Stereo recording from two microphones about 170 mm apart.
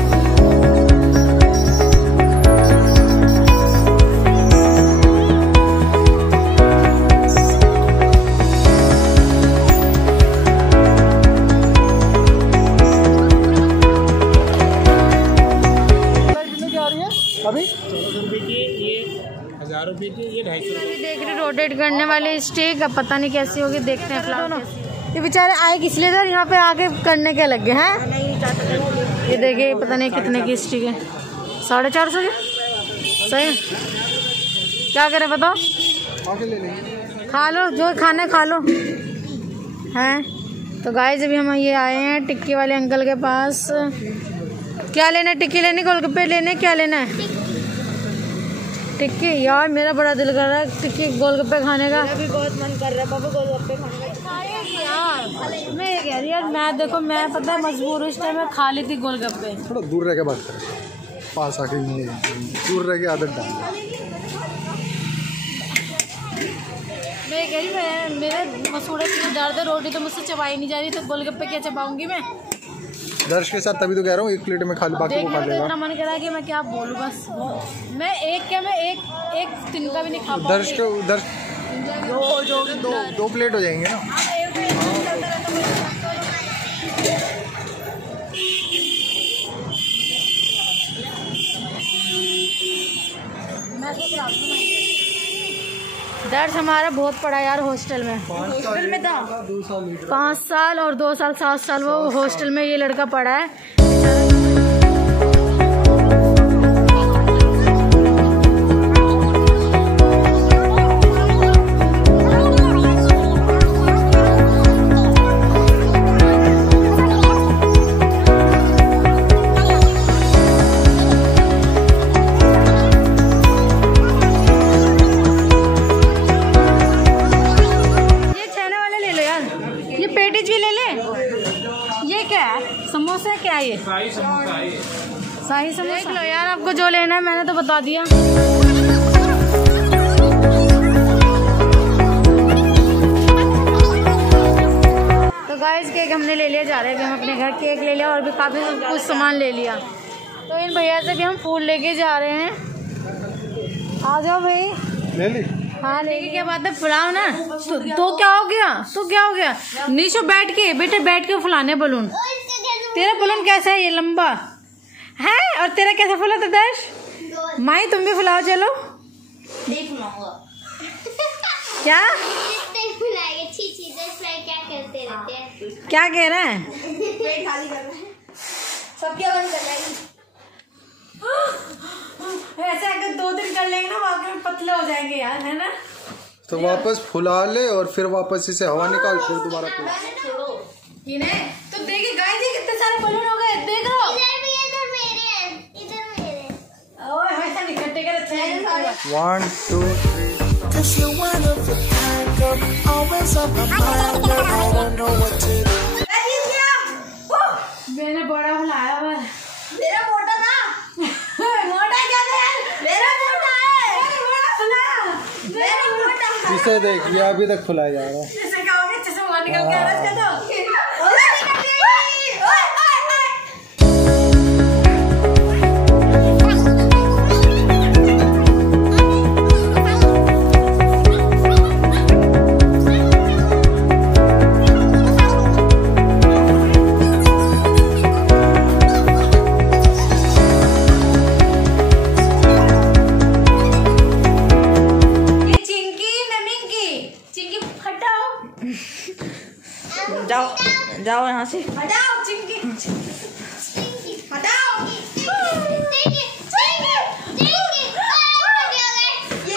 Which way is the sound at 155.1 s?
5° left (ahead or behind).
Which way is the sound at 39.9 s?
15° left (ahead or behind).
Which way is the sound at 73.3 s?
35° left (ahead or behind).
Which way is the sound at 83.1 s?
25° left (ahead or behind).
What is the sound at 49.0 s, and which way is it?
Speech, 10° left (ahead or behind).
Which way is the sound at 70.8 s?
Centre (ahead or behind).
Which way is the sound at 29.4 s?
5° left (ahead or behind).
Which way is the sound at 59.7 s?
30° left (ahead or behind).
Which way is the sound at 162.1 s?
35° right (ahead or behind).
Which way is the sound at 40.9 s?
Centre (ahead or behind).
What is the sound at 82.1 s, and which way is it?
A man's voice, 20° right (ahead or behind).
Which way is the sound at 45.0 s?
Centre (ahead or behind).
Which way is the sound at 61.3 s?
25° left (ahead or behind).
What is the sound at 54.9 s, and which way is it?
A woman's voice, 10° left (ahead or behind).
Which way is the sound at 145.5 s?
15° right (ahead or behind).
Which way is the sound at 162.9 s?
5° right (ahead or behind).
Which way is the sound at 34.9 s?
10° left (ahead or behind).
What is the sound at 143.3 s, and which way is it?
Music, centre (ahead or behind).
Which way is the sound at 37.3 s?
5° left (ahead or behind).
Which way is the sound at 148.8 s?
Centre (ahead or behind).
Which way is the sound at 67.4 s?
Centre (ahead or behind).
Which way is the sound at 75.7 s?
Centre (ahead or behind).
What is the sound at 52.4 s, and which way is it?
Speech, 35° right (ahead or behind).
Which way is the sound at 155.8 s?
10° right (ahead or behind).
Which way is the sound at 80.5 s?
35° left (ahead or behind).